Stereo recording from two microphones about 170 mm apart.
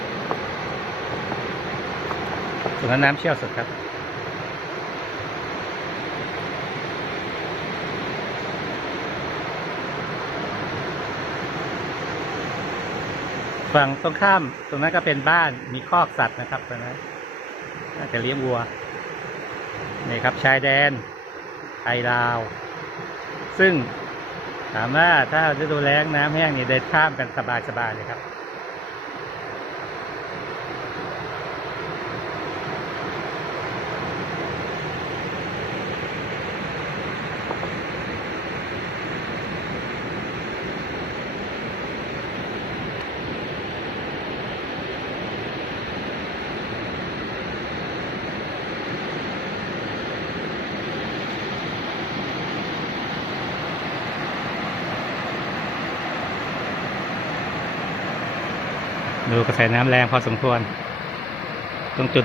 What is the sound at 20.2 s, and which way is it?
Speech, 15° left (ahead or behind).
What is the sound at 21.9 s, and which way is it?
Speech, 15° left (ahead or behind).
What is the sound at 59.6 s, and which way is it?
Speech, centre (ahead or behind).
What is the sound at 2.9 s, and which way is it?
Speech, 5° left (ahead or behind).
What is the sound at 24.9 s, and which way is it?
Speech, 15° left (ahead or behind).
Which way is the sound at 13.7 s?
15° left (ahead or behind).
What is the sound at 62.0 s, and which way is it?
Speech, 5° left (ahead or behind).